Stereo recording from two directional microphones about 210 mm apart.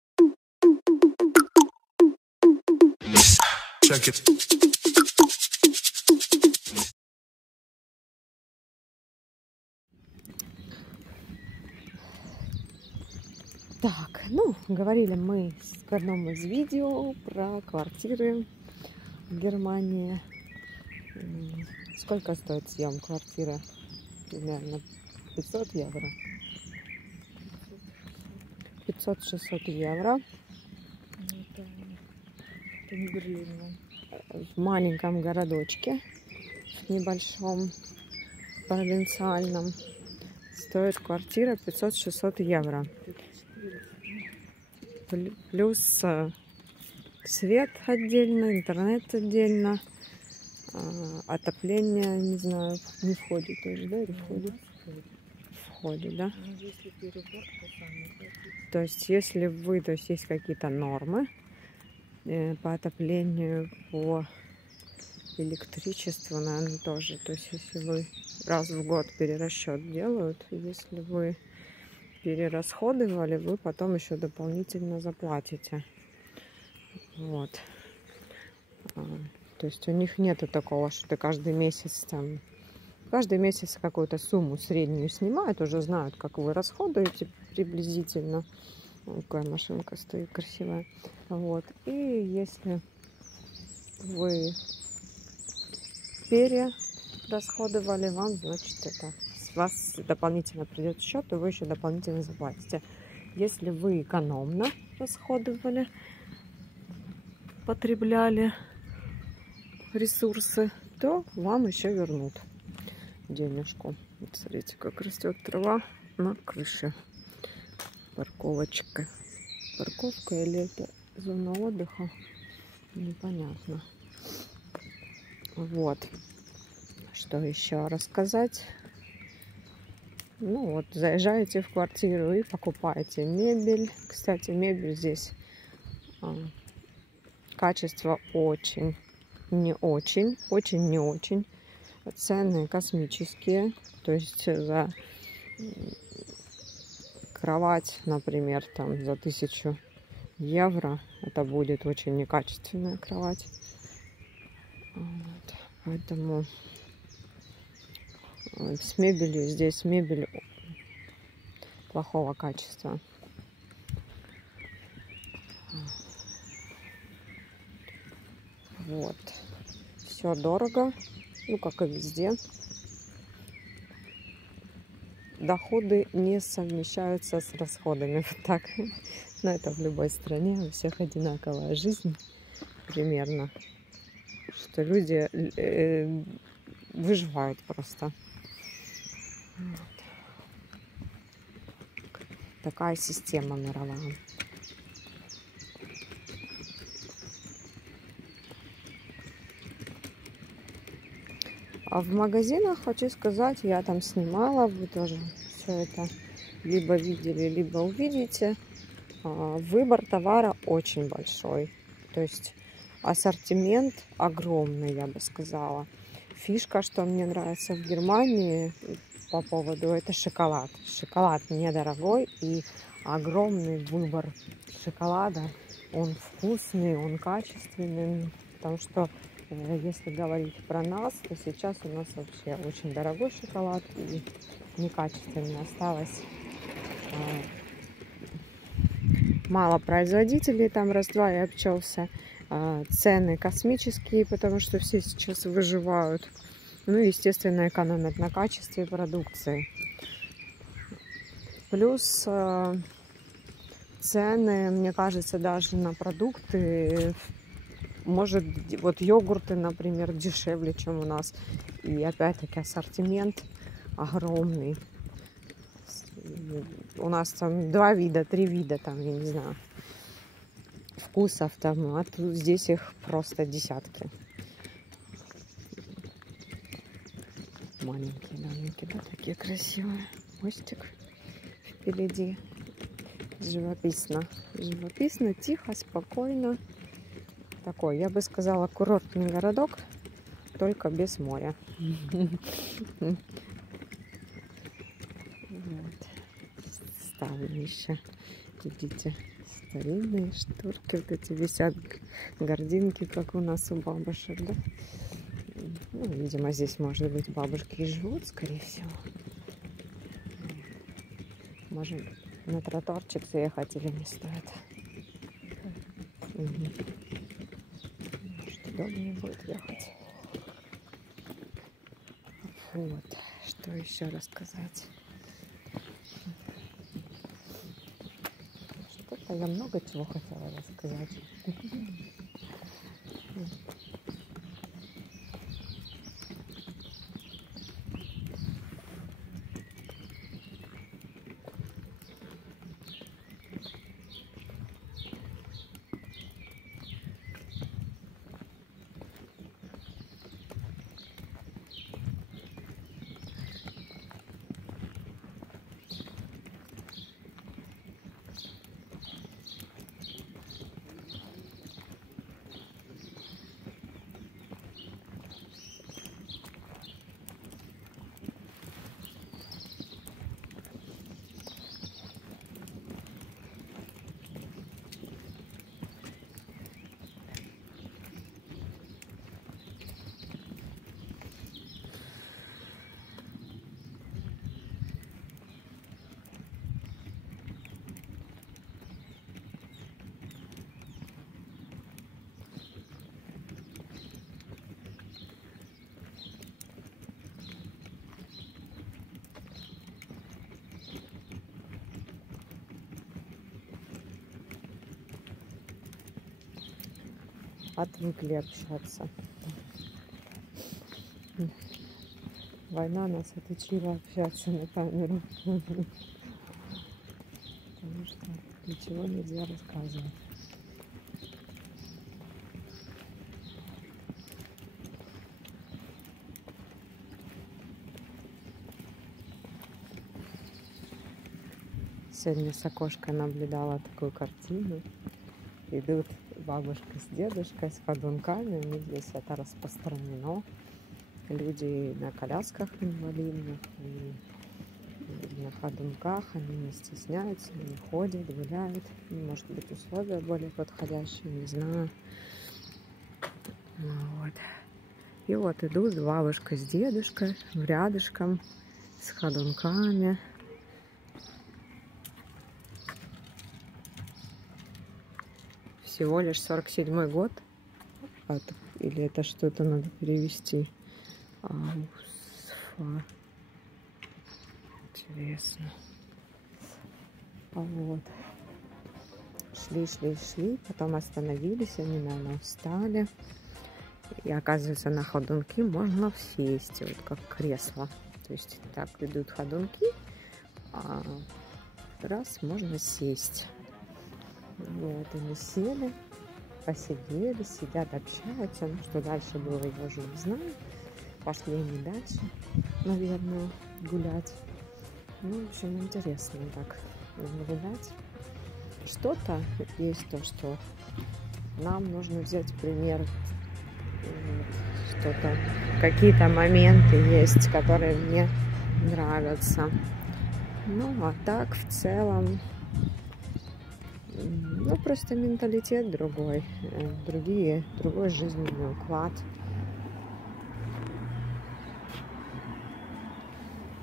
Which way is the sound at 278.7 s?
15° right (ahead or behind).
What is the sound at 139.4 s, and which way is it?
Speech, 20° right (ahead or behind).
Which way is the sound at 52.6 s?
25° right (ahead or behind).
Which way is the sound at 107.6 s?
10° right (ahead or behind).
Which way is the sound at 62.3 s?
5° right (ahead or behind).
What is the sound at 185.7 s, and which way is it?
Speech, 10° right (ahead or behind).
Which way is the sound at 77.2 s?
Centre (ahead or behind).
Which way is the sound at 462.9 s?
5° left (ahead or behind).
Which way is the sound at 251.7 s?
15° right (ahead or behind).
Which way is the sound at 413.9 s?
30° right (ahead or behind).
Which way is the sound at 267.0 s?
15° right (ahead or behind).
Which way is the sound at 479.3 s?
15° right (ahead or behind).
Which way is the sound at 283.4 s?
10° right (ahead or behind).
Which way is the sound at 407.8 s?
15° right (ahead or behind).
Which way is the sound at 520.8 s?
15° right (ahead or behind).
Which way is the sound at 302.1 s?
15° right (ahead or behind).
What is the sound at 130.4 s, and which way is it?
Speech, 15° right (ahead or behind).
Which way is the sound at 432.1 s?
15° right (ahead or behind).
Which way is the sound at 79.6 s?
20° right (ahead or behind).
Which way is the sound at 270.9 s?
20° right (ahead or behind).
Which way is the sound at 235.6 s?
10° right (ahead or behind).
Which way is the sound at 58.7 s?
10° right (ahead or behind).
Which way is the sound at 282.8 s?
45° left (ahead or behind).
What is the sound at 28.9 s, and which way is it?
Speech, 20° right (ahead or behind).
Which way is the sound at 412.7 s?
25° right (ahead or behind).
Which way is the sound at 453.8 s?
10° right (ahead or behind).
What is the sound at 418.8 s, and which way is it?
Speech, 15° right (ahead or behind).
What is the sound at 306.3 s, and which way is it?
Speech, 15° right (ahead or behind).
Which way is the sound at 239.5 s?
15° right (ahead or behind).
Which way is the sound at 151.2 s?
30° right (ahead or behind).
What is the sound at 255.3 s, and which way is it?
Speech, 10° right (ahead or behind).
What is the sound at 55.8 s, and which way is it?
Speech, 10° right (ahead or behind).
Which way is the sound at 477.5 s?
10° right (ahead or behind).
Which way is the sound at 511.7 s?
15° right (ahead or behind).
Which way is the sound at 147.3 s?
15° right (ahead or behind).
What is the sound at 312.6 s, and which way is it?
Speech, 10° right (ahead or behind).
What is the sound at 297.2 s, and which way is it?
Speech, 15° right (ahead or behind).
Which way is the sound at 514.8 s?
20° right (ahead or behind).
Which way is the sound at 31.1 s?
20° right (ahead or behind).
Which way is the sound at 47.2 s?
10° right (ahead or behind).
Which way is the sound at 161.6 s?
15° right (ahead or behind).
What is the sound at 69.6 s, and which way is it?
Speech, 10° right (ahead or behind).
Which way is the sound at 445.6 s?
20° right (ahead or behind).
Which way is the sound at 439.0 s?
15° right (ahead or behind).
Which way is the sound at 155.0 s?
20° right (ahead or behind).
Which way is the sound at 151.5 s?
20° right (ahead or behind).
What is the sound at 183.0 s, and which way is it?
Speech, 15° right (ahead or behind).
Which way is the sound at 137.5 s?
20° right (ahead or behind).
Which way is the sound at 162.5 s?
20° right (ahead or behind).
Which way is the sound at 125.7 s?
10° right (ahead or behind).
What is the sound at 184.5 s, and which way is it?
Speech, 15° right (ahead or behind).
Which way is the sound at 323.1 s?
15° right (ahead or behind).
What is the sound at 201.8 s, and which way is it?
Speech, 15° right (ahead or behind).